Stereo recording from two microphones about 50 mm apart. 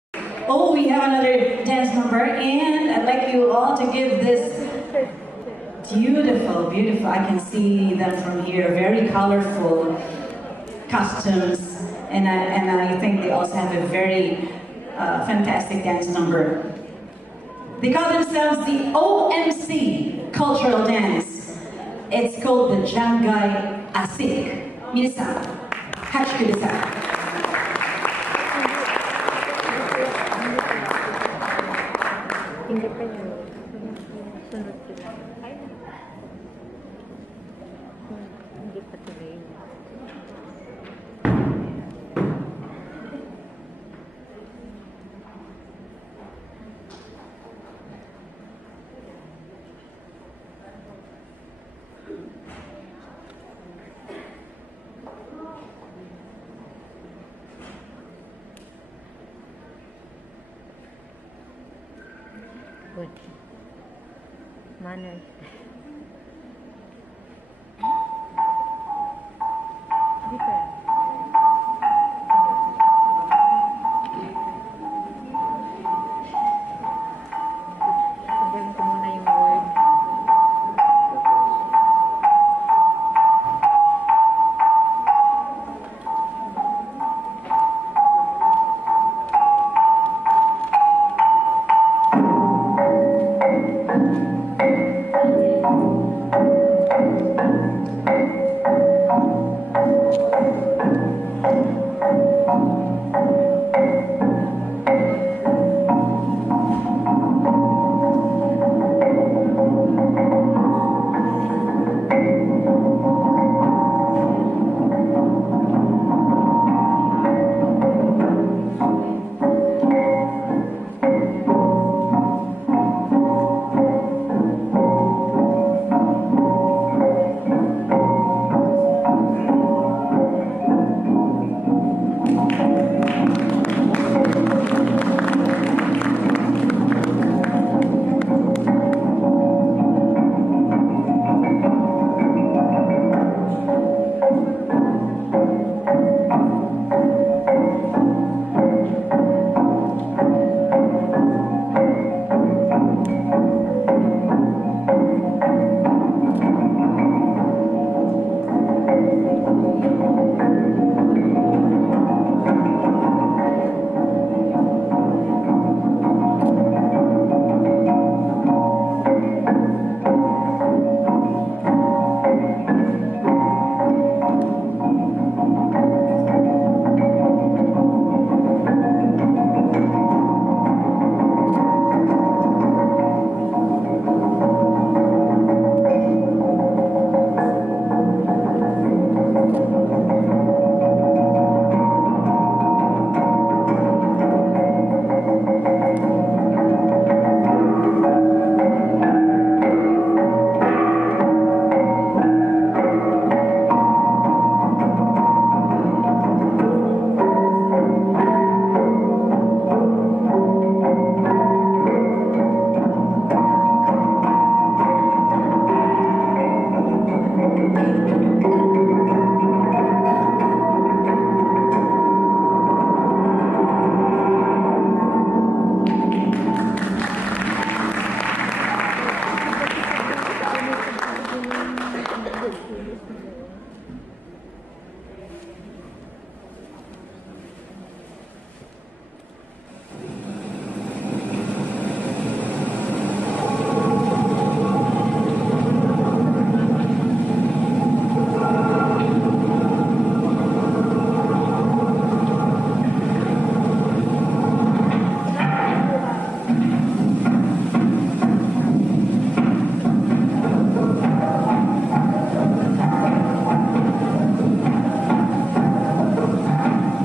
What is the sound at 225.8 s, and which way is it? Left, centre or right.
Music, left.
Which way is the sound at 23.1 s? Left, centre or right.
Left.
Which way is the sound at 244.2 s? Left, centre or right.
Left.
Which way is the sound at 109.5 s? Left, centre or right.
Centre.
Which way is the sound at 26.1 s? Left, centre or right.
Left.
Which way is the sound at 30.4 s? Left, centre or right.
Left.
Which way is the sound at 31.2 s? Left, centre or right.
Left.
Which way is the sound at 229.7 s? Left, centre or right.
Left.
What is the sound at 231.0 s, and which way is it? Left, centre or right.
Music, left.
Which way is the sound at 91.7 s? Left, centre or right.
Left.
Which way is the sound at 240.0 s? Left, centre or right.
Left.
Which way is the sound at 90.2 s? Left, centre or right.
Left.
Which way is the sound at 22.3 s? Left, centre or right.
Left.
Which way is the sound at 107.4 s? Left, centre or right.
Centre.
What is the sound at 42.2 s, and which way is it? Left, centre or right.
Thump, centre.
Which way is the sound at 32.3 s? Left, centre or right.
Left.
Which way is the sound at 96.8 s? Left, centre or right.
Left.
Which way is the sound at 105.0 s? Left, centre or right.
Left.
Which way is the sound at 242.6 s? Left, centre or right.
Left.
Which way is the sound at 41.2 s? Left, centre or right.
Right.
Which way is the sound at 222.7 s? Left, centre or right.
Centre.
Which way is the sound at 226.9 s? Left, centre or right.
Left.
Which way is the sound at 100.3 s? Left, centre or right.
Left.